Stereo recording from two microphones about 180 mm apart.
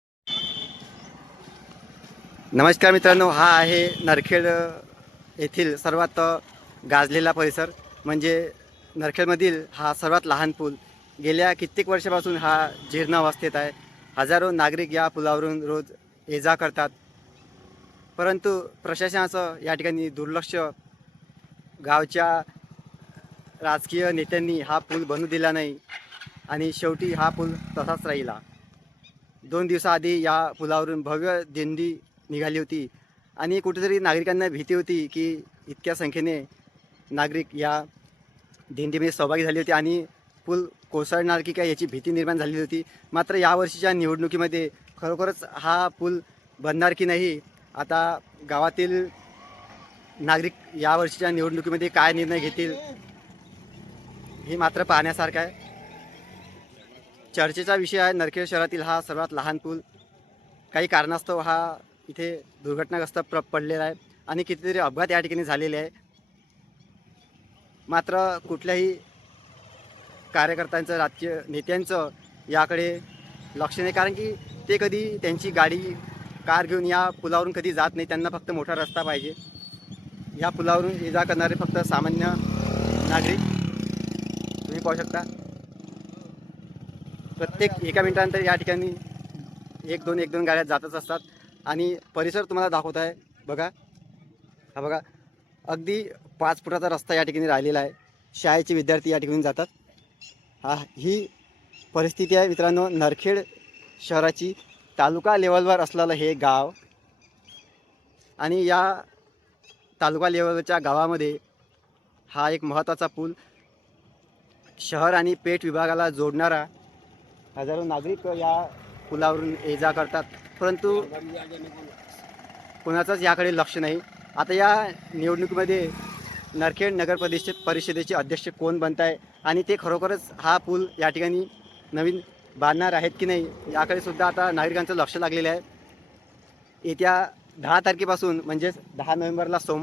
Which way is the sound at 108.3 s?
Centre (ahead or behind).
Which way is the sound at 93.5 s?
5° left (ahead or behind).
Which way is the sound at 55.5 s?
45° left (ahead or behind).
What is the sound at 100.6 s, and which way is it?
Speech, 20° left (ahead or behind).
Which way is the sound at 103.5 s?
70° right (ahead or behind).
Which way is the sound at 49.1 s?
15° right (ahead or behind).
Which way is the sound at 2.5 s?
5° right (ahead or behind).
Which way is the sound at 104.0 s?
Centre (ahead or behind).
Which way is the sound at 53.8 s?
25° left (ahead or behind).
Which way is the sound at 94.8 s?
5° right (ahead or behind).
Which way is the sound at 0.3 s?
Centre (ahead or behind).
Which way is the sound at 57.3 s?
Centre (ahead or behind).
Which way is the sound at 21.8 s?
5° right (ahead or behind).